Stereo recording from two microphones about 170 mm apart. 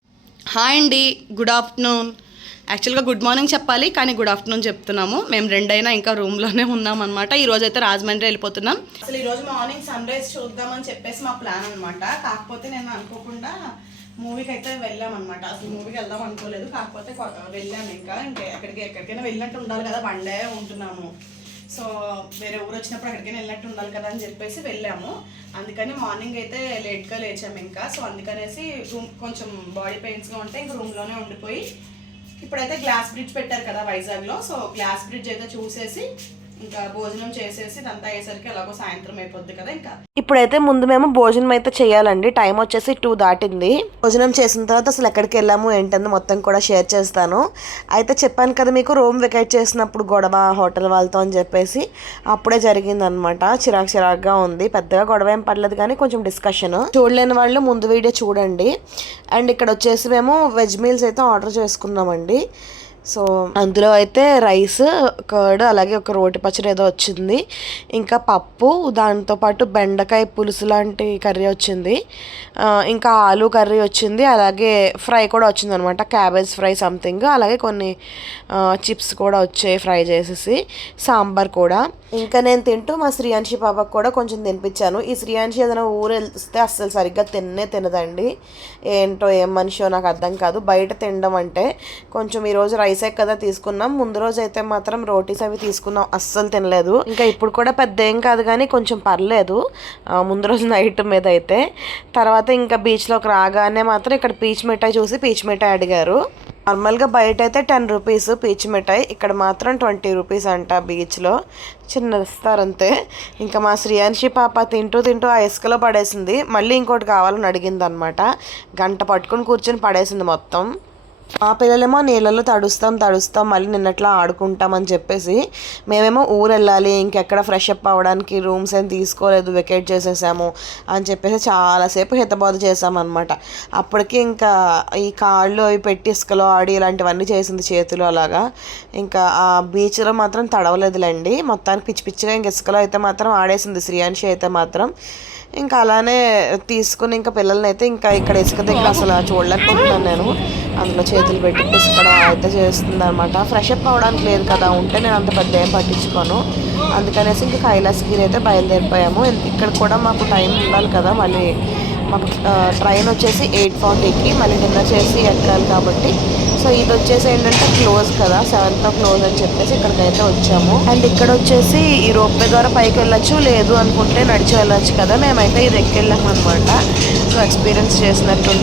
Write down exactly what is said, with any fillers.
Hi అండి, good afternoon. యాక్చువల్గా good morning చెప్పాలి, కానీ గుడ్ ఆఫ్టర్నూన్ చెప్తున్నాము. మేము రెండైనా ఇంకా రూమ్లోనే ఉన్నాం అనమాట. ఈరోజు అయితే రాజమండ్రి వెళ్ళిపోతున్నాం. అసలు ఈరోజు మార్నింగ్ సన్ రైజ్ చూద్దామని చెప్పేసి మా ప్లాన్ అనమాట. కాకపోతే నేను అనుకోకుండా మూవీకి అయితే వెళ్ళామన్నమాట. అసలు మూవీకి వెళ్దాం అనుకోలేదు, కాకపోతే వెళ్ళాము. ఇంకా ఇంకా ఎక్కడికి ఎక్కడికైనా వెళ్ళినట్టు ఉండాలి కదా, వన్ డే ఉంటున్నాము. సో వేరే ఊరు వచ్చినప్పుడు అక్కడికైనా వెళ్ళినట్టు ఉండాలి కదా అని చెప్పేసి వెళ్ళాము. అందుకని మార్నింగ్ అయితే లేట్గా లేచాము ఇంకా. సో అందుకనేసి రూమ్ కొంచెం బాడీ పెయిన్స్గా ఉంటే ఇంక రూమ్లోనే ఉండిపోయి ఇప్పుడైతే గ్లాస్ బ్రిడ్జ్ పెట్టారు కదా వైజాగ్లో. సో గ్లాస్ బ్రిడ్జ్ అయితే చూసేసి ఇంకా భోజనం చేసేసి ఇదంతా అయ్యేసరికి ఎలాగో సాయంత్రం అయిపోద్ది కదా. ఇంకా ఇప్పుడైతే ముందు మేము భోజనం అయితే చేయాలండి. టైం వచ్చేసి టూ దాటింది. భోజనం చేసిన తర్వాత అసలు ఎక్కడికి వెళ్ళాము ఏంటంటే మొత్తం కూడా షేర్ చేస్తాను. అయితే చెప్పాను కదా మీకు, రూమ్ వెకేట్ చేసినప్పుడు గొడవ హోటల్ వాళ్ళతో అని చెప్పేసి అప్పుడే జరిగిందనమాట. చిరాకు చిరాకుగా ఉంది. పెద్దగా గొడవ ఏం పడలేదు, కానీ కొంచెం డిస్కషన్. చూడలేని వాళ్ళు ముందు వీడియో చూడండి. అండ్ ఇక్కడ వచ్చేసి మేము వెజ్ మీల్స్ అయితే ఆర్డర్ చేసుకున్నామండి. సో అందులో అయితే రైస్, కర్డ్, అలాగే ఒక రోటి పచ్చడి ఏదో వచ్చింది, ఇంకా పప్పు, దాంతోపాటు బెండకాయ పులుసు లాంటి కర్రీ వచ్చింది, ఇంకా ఆలు కర్రీ వచ్చింది, అలాగే ఫ్రై కూడా వచ్చింది అనమాట, క్యాబేజ్ ఫ్రై సంథింగ్, అలాగే కొన్ని చిప్స్ కూడా వచ్చాయి ఫ్రై చేసేసి, సాంబార్ కూడా. ఇంకా నేను తింటూ మా శ్రీయాన్షి పాపకు కూడా కొంచెం తినిపించాను. ఈ శ్రీయాన్షి ఏదైనా ఊరు వెళ్తే అస్సలు సరిగ్గా తిన్నే తినదండి. ఏంటో ఏం మనిషో నాకు అర్థం కాదు బయట తినడం అంటే. కొంచెం ఈరోజు రైసే కదా తీసుకున్నాం, ముందు రోజు అయితే మాత్రం రోటీస్ అవి తీసుకున్నాం, అస్సలు తినలేదు. ఇంకా ఇప్పుడు కూడా పెద్ద ఏం కాదు కానీ కొంచెం పర్లేదు ముందు రోజు నైట్ మీద అయితే. తర్వాత ఇంకా బీచ్లోకి రాగానే మాత్రం ఇక్కడ పీచ్ మిఠాయి చూసి పీచ్ మిఠాయి అడిగారు. నార్మల్గా బయట అయితే టెన్ రూపీస్ పీచ్ మిఠాయి, ఇక్కడ మాత్రం ట్వంటీ రూపీస్ అంట బీచ్లో. చిన్నది ఇస్తారంతే. ఇంకా మా శ్రీయాన్షి పాప తింటూ తింటూ ఆ ఇసుకలో పడేసింది. మళ్ళీ ఇంకోటి కావాలని అడిగింది అనమాట. గంట పట్టుకుని కూర్చొని పడేసింది మొత్తం. మా పిల్లలేమో నీళ్ళలో తడుస్తాం తడుస్తాం మళ్ళీ నిన్నట్లా ఆడుకుంటామని చెప్పేసి, మేమేమో ఊరు వెళ్ళాలి, ఇంకెక్కడ ఫ్రెష్ అప్ అవ్వడానికి రూమ్స్ ఏం తీసుకోలేదు, వెకేట్ చేసేసాము అని చెప్పేసి చాలాసేపు హితబోధ చేసామన్నమాట. అప్పటికి ఇంకా ఈ కాళ్ళు అవి పెట్టి ఇసుకలో ఆడి ఇలాంటివన్నీ చేసింది చేతులు అలాగా. ఇంకా ఆ బీచ్లో మాత్రం తడవలేదులేండి, మొత్తానికి పిచ్చి పిచ్చిగా ఇంక ఇసుకలో అయితే మాత్రం ఆడేసింది శ్రీయాన్షి అయితే మాత్రం. ఇంకా అలానే తీసుకుని ఇంకా పిల్లల్ని అయితే ఇంకా ఇక్కడ ఇసుక దగ్గర అసలు చూడలేకపోతున్నాను నేను. అందులో చేతులు పెట్టి ఇసుకడం అయితే చేస్తుంది అనమాట. ఫ్రెష్ అప్ అవ్వడానికి లేదు కదా, ఉంటే నేను అంత పెద్ద ఏం పట్టించుకోను. అందుకనేసి ఇంకా కైలాసగిరి అయితే బయలుదేరిపోయాము. ఇక్కడ కూడా మాకు టైం ఉండాలి కదా, మళ్ళీ మాకు ట్రైన్ వచ్చేసి ఎయిట్ ఫార్టీకి మళ్ళీ డిన్నర్ చేసి ఎక్కాలి కాబట్టి. సో ఇది వచ్చేసి ఏంటంటే క్లోజ్ కదా, సెవెన్తో క్లోజ్ అని చెప్పేసి ఇక్కడికైతే వచ్చాము. అండ్ ఇక్కడ వచ్చేసి ఈ రోప్వే ద్వారా పైకి వెళ్ళచ్చు, లేదు అనుకుంటే నడిచి వెళ్ళచ్చు కదా. మేమైతే ఇది ఎక్కి వెళ్ళాము అనమాట. సో ఎక్స్పీరియన్స్ చేసినట్టు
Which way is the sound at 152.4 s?
15° right (ahead or behind).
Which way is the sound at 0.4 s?
Centre (ahead or behind).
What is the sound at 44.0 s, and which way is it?
A woman's voice, 20° right (ahead or behind).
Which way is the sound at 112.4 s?
20° right (ahead or behind).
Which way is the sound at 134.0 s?
20° right (ahead or behind).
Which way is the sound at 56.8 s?
25° right (ahead or behind).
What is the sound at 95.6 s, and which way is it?
A woman's voice, 20° right (ahead or behind).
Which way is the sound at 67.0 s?
Centre (ahead or behind).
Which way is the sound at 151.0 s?
15° right (ahead or behind).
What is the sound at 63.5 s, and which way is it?
Speech, 5° right (ahead or behind).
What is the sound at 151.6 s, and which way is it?
Speech, centre (ahead or behind).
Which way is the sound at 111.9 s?
5° right (ahead or behind).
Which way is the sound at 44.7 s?
25° right (ahead or behind).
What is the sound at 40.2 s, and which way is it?
Speech, centre (ahead or behind).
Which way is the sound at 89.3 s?
5° right (ahead or behind).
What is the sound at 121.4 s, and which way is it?
A woman's voice, 25° right (ahead or behind).